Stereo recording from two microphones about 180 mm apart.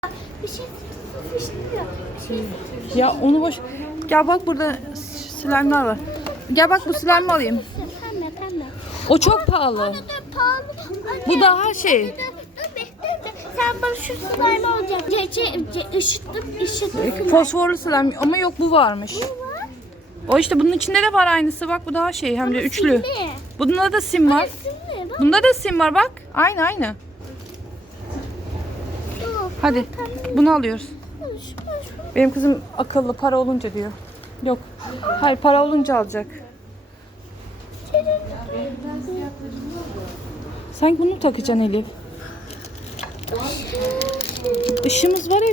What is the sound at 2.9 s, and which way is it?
A woman's voice, 35° left (ahead or behind).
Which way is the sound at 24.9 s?
30° left (ahead or behind).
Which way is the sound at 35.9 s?
15° left (ahead or behind).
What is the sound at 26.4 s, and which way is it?
A woman's voice, 15° left (ahead or behind).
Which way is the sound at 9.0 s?
35° left (ahead or behind).